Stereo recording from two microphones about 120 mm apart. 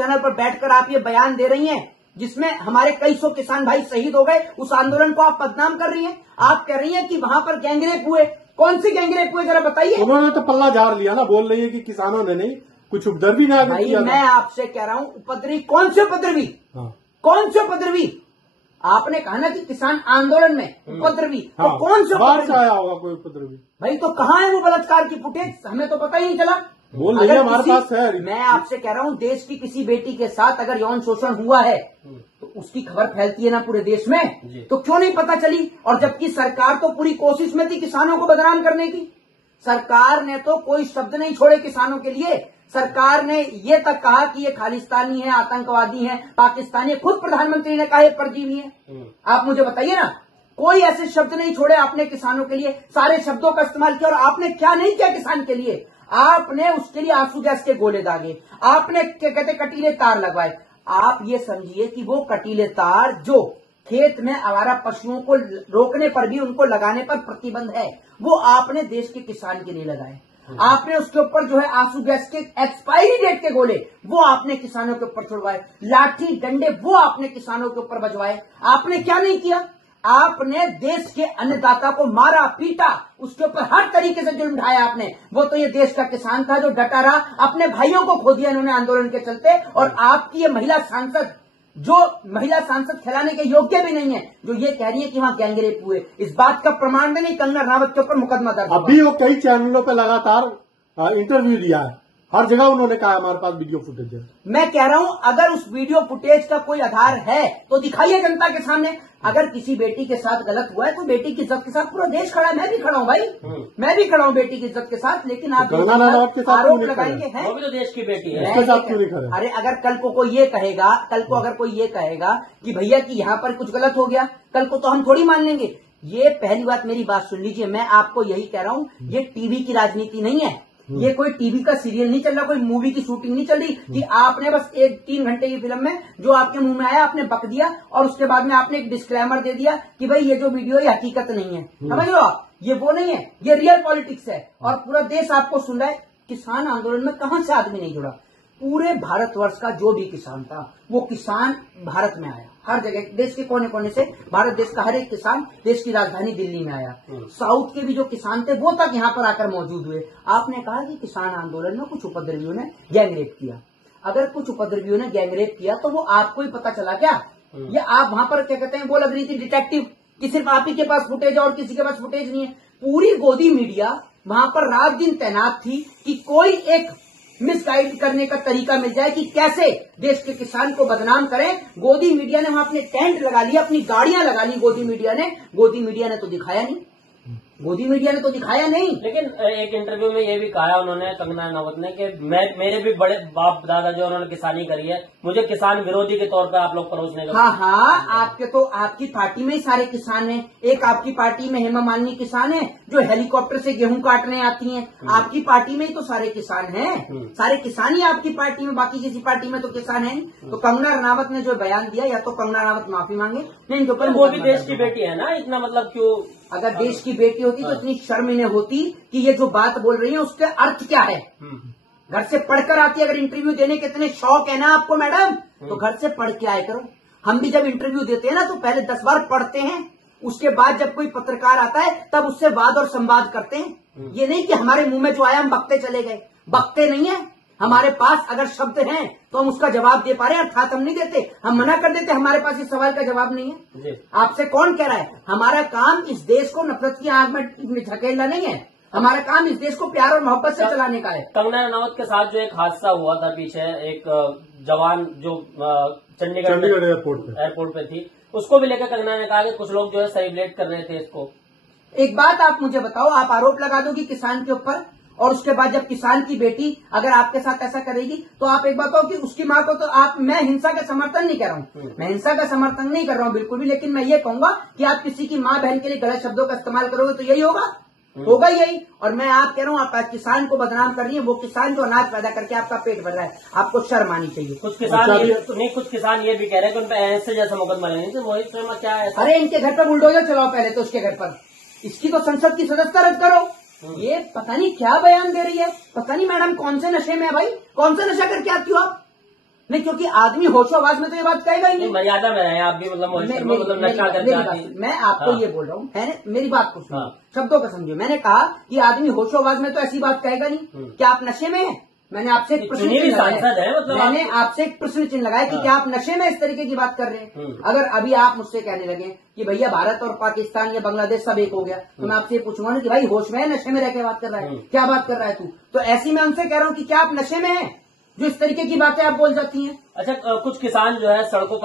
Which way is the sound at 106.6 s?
5° right (ahead or behind).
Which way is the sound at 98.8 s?
40° right (ahead or behind).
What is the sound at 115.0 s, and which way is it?
Speech, centre (ahead or behind).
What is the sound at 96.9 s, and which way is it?
Speech, centre (ahead or behind).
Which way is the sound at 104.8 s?
Centre (ahead or behind).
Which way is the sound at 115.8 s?
45° right (ahead or behind).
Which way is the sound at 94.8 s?
5° left (ahead or behind).